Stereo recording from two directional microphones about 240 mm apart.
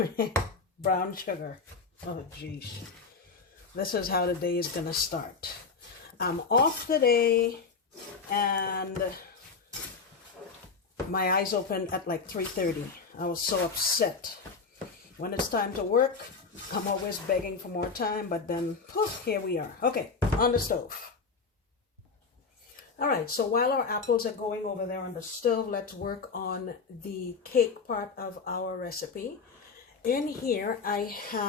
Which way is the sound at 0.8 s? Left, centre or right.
Left.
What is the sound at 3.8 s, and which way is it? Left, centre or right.
Speech, left.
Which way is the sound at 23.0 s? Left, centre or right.
Left.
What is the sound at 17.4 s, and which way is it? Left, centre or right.
Speech, left.